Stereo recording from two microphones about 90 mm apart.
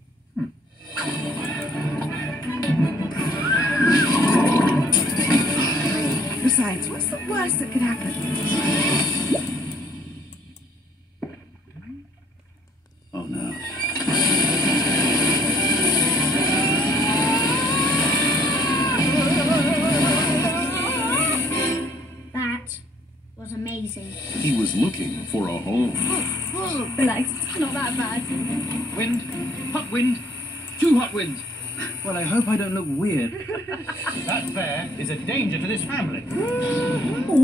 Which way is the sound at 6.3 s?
20° left (ahead or behind).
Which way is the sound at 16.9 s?
40° left (ahead or behind).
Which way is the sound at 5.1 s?
35° left (ahead or behind).